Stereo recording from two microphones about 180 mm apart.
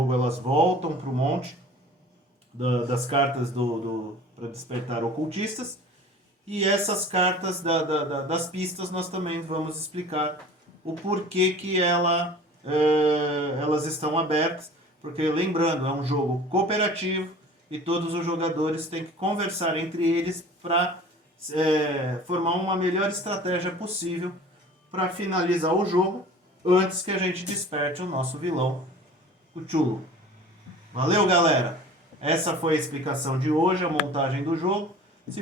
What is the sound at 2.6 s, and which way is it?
Speech, 35° right (ahead or behind).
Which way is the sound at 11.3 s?
35° right (ahead or behind).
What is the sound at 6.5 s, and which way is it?
Speech, 35° right (ahead or behind).